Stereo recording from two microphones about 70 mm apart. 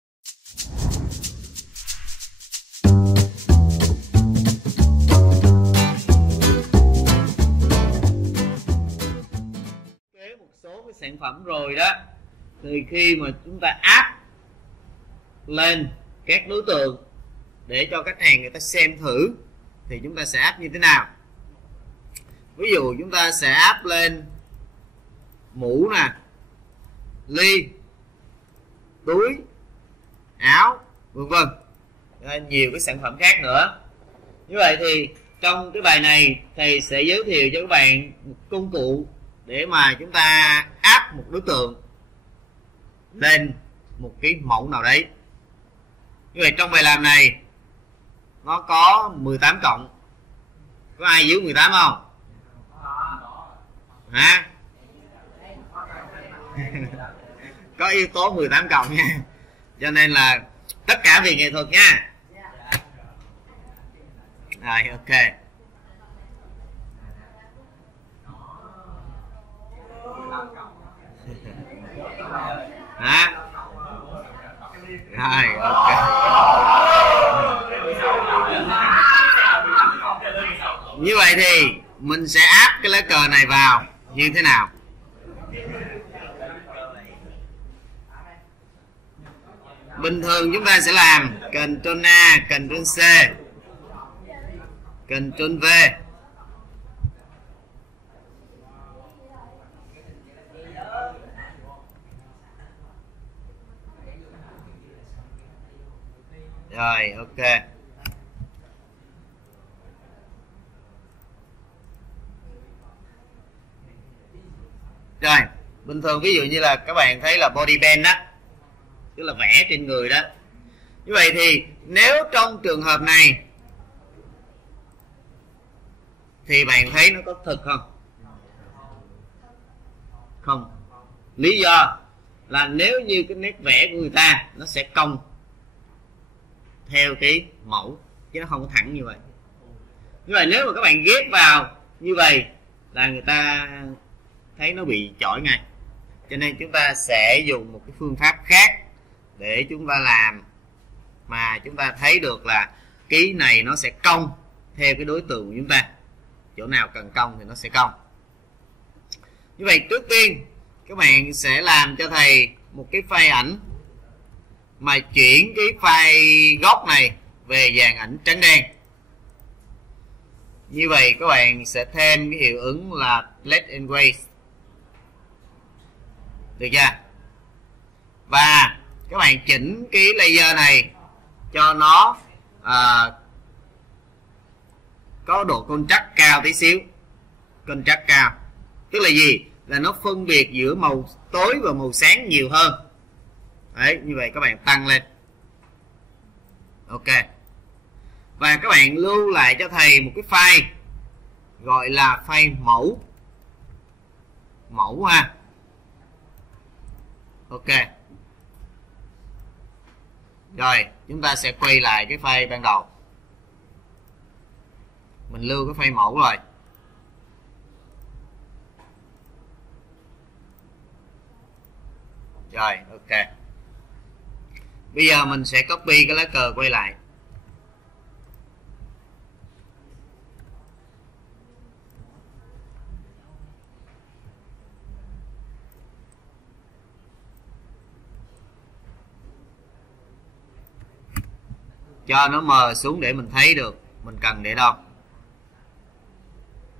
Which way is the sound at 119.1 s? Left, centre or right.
Centre.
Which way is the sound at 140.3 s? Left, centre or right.
Centre.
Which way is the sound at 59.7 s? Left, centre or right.
Centre.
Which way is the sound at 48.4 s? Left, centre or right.
Centre.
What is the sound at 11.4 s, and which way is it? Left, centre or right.
A man's voice, centre.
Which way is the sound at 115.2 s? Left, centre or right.
Centre.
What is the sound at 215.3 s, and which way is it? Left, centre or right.
Speech, centre.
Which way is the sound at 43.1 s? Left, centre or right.
Centre.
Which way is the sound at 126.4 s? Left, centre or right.
Centre.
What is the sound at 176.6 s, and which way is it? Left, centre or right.
Speech, centre.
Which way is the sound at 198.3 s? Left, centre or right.
Centre.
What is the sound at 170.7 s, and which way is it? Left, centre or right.
Speech, centre.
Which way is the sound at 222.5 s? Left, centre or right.
Centre.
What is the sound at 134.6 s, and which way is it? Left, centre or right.
A man's voice, centre.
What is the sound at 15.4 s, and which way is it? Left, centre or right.
A man's voice, centre.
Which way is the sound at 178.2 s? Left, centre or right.
Centre.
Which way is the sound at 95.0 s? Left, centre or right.
Centre.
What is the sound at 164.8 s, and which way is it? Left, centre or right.
Speech, centre.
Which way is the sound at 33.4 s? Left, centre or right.
Centre.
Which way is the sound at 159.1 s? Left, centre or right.
Centre.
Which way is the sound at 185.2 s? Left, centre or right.
Centre.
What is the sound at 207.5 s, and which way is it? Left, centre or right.
Speech, centre.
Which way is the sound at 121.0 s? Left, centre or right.
Centre.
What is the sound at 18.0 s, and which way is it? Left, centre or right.
Speech, centre.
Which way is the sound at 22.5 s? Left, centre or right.
Centre.